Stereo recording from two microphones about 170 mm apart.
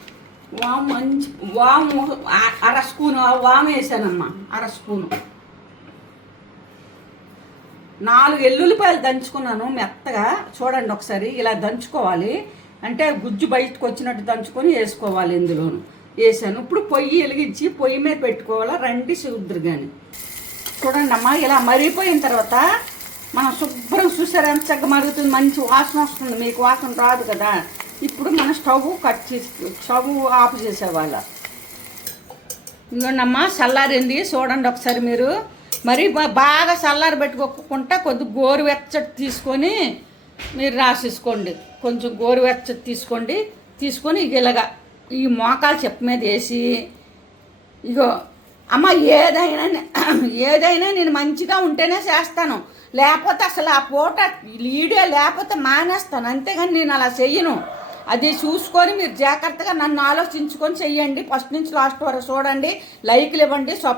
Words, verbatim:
వాము మంచి వాము అర స్పూను వాము వేసానమ్మా, అర స్పూను. నాలుగు ఎల్లుల్లిపాయలు దంచుకున్నాను మెత్తగా. చూడండి ఒకసారి, ఇలా దంచుకోవాలి, అంటే గుజ్జు బయటకు వచ్చినట్టు దంచుకొని వేసుకోవాలి ఇందులోను. వేసాను. ఇప్పుడు పొయ్యి వెలిగించి పొయ్యి మీద పెట్టుకోవాలా, రండి చూద్దరు కానీ. చూడండి అమ్మా, ఇలా మరిగిపోయిన తర్వాత మనం శుభ్రం చూసారు ఎంత చక్కగా మరుగుతుంది, మంచి వాసన వస్తుంది. మీకు వాసన రాదు కదా. ఇప్పుడు మనం స్టవ్ కట్ చేసి స్టవ్ ఆఫ్ చేసేవాళ్ళ. ఇంకోండమ్మా చల్లారింది, చూడండి ఒకసారి మీరు. మరి బాగా చల్లారి పెట్టుకోకుండా కొద్ది గోరువెచ్చటి తీసుకొని మీరు రాసేసుకోండి. కొంచెం గోరువెచ్చటి తీసుకోండి. తీసుకొని ఇలాగా ఈ మోకాలు చెప్పు మీద వేసి, ఇగో అమ్మ ఏదైనా ఏదైనా నేను మంచిగా ఉంటేనే చేస్తాను, లేకపోతే అసలు ఆ పూట లీడే లేకపోతే మానేస్తాను, అంతేగాని నేను అలా చెయ్యను. అది చూసుకొని మీరు జాగ్రత్తగా నన్ను ఆలోచించుకొని చెయ్యండి. ఫస్ట్ నుంచి లాస్ట్ వరకు చూడండి, లైక్లు ఇవ్వండి.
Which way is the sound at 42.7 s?
10° left (ahead or behind).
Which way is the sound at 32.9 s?
5° left (ahead or behind).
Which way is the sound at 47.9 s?
15° left (ahead or behind).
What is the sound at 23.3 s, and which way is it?
Speech, 20° right (ahead or behind).